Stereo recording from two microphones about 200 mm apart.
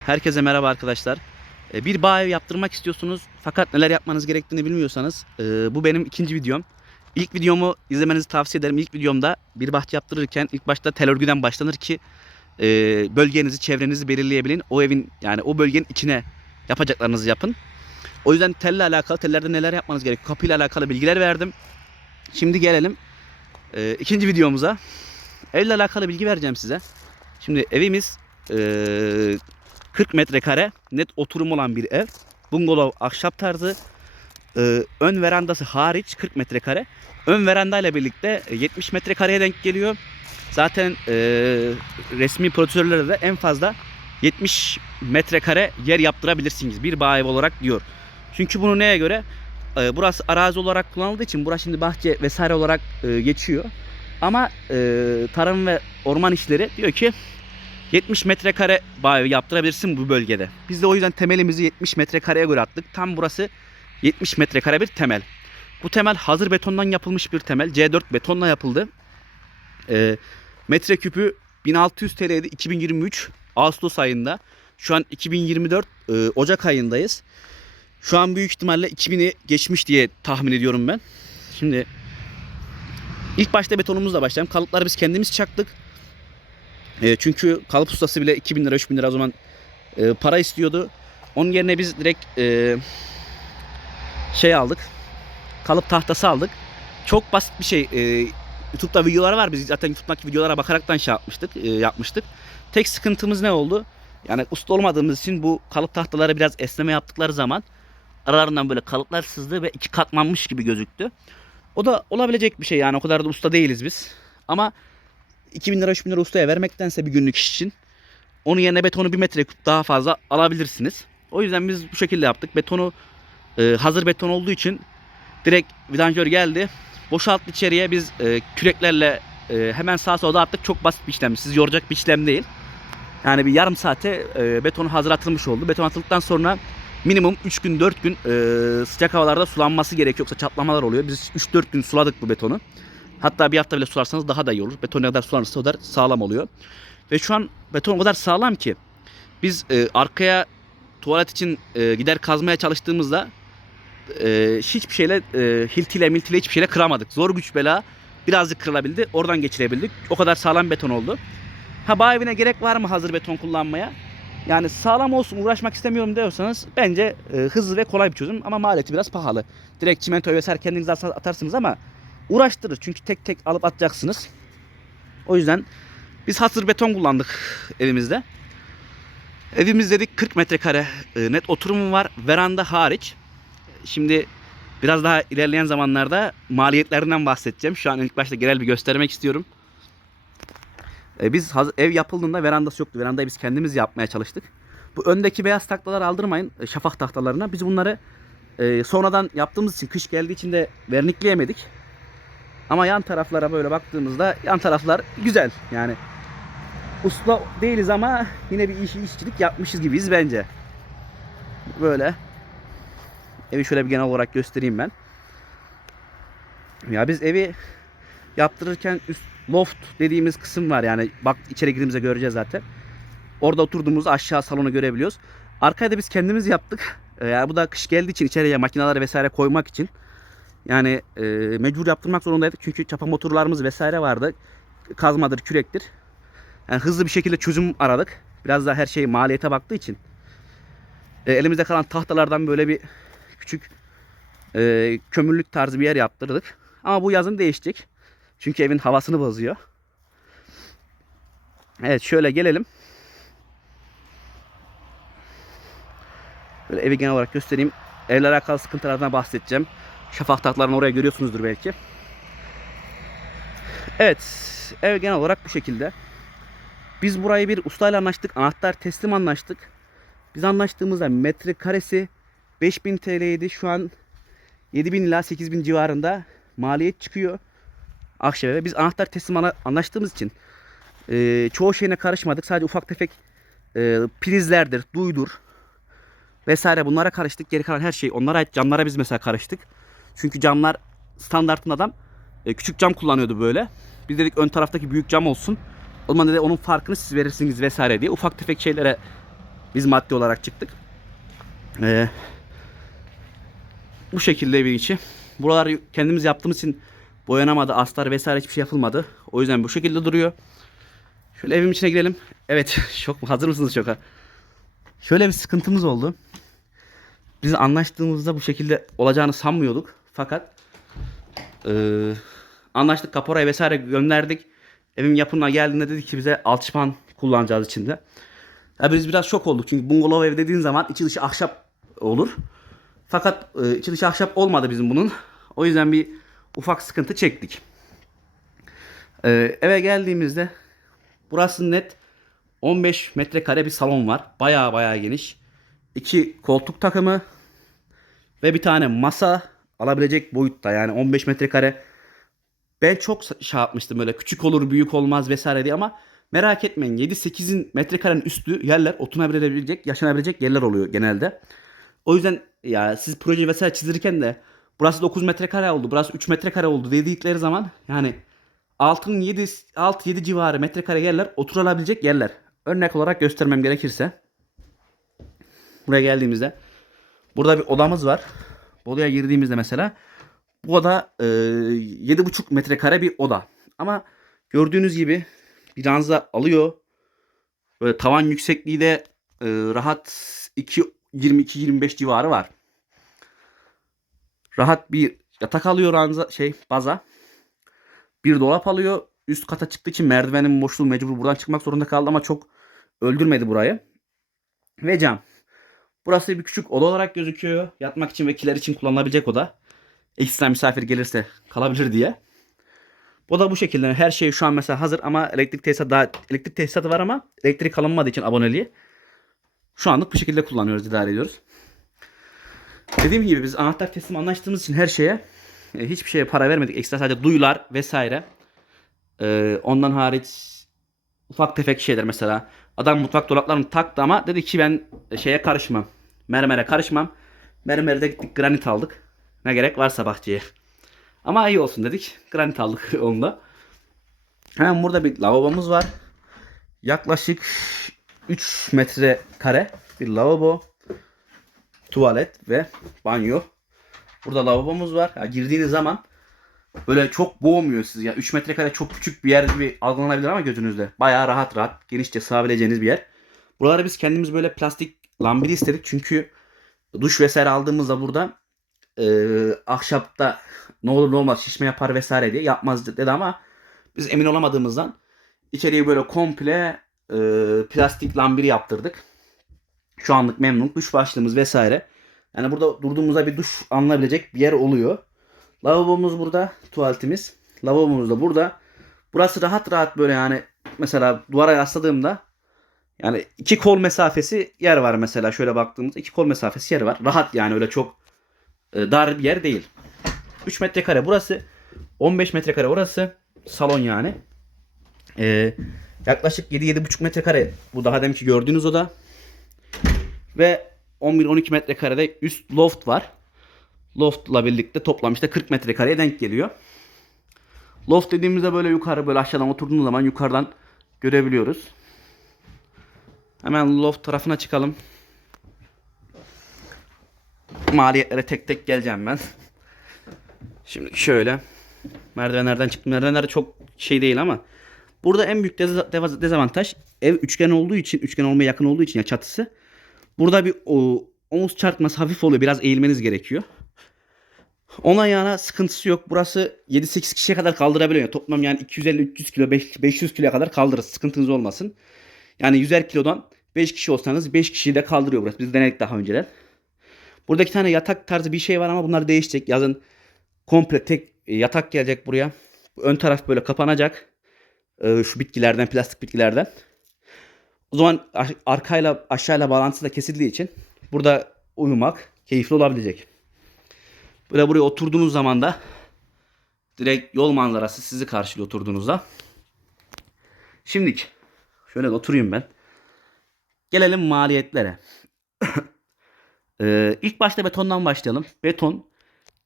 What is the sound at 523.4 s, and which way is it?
Speech, centre (ahead or behind).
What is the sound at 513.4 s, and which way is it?
Speech, 5° right (ahead or behind).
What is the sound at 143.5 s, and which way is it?
Speech, centre (ahead or behind).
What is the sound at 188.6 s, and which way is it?
A man's voice, 5° left (ahead or behind).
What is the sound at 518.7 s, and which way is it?
Speech, 5° left (ahead or behind).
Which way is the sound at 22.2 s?
20° right (ahead or behind).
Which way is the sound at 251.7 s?
Centre (ahead or behind).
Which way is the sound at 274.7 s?
Centre (ahead or behind).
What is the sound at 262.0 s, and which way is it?
Vehicle, 50° right (ahead or behind).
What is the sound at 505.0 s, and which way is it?
Speech, 5° left (ahead or behind).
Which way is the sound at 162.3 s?
15° right (ahead or behind).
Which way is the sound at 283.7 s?
5° right (ahead or behind).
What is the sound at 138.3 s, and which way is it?
Speech, 15° left (ahead or behind).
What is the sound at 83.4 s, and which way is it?
Speech, 5° right (ahead or behind).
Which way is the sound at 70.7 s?
10° right (ahead or behind).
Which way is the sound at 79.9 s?
Centre (ahead or behind).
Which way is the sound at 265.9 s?
80° right.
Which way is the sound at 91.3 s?
10° right (ahead or behind).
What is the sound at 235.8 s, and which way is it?
Speech, 5° right (ahead or behind).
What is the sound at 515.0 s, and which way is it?
Speech, 5° left (ahead or behind).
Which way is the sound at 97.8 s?
15° right (ahead or behind).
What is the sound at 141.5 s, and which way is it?
Speech, 20° left (ahead or behind).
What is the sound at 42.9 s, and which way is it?
Speech, 15° right (ahead or behind).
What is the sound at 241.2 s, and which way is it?
Speech, centre (ahead or behind).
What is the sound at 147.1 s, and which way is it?
Speech, 10° left (ahead or behind).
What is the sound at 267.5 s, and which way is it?
Speech, centre (ahead or behind).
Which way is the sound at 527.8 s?
Centre (ahead or behind).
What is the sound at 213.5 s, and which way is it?
Speech, centre (ahead or behind).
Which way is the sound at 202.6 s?
5° right (ahead or behind).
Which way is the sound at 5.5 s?
10° right (ahead or behind).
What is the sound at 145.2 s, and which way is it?
Speech, 20° right (ahead or behind).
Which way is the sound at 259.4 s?
5° right (ahead or behind).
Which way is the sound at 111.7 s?
5° right (ahead or behind).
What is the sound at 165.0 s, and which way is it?
Speech, 5° right (ahead or behind).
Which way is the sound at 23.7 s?
Centre (ahead or behind).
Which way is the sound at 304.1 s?
10° left (ahead or behind).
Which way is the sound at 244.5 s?
5° right (ahead or behind).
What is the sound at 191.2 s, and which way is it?
A man's voice, 5° right (ahead or behind).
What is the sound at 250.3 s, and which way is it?
Sniff, centre (ahead or behind).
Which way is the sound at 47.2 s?
10° left (ahead or behind).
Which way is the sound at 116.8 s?
35° right (ahead or behind).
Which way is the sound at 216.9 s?
5° right (ahead or behind).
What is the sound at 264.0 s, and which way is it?
Speech, 5° left (ahead or behind).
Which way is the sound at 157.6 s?
Centre (ahead or behind).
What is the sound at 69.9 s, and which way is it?
Speech, 15° right (ahead or behind).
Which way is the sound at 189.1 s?
15° right (ahead or behind).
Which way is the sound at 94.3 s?
10° left (ahead or behind).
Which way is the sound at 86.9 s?
20° right (ahead or behind).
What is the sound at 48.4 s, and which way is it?
Speech, 10° right (ahead or behind).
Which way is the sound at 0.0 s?
5° right (ahead or behind).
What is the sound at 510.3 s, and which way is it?
Speech, 15° right (ahead or behind).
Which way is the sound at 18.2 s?
20° right (ahead or behind).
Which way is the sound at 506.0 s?
20° left (ahead or behind).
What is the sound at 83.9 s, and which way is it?
Speech, 25° right (ahead or behind).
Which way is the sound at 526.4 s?
10° right (ahead or behind).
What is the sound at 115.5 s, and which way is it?
Speech, 15° right (ahead or behind).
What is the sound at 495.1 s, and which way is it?
Speech, 5° right (ahead or behind).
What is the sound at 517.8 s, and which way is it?
Speech, 5° left (ahead or behind).